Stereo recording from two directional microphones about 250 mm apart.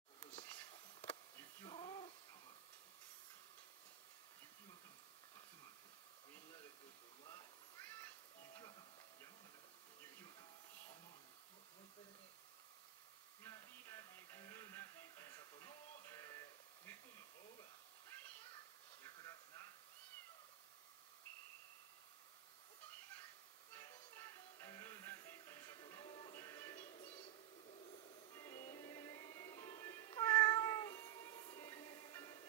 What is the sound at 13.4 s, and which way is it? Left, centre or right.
Music, centre.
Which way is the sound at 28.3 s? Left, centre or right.
Centre.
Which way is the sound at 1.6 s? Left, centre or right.
Centre.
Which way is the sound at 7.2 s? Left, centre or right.
Centre.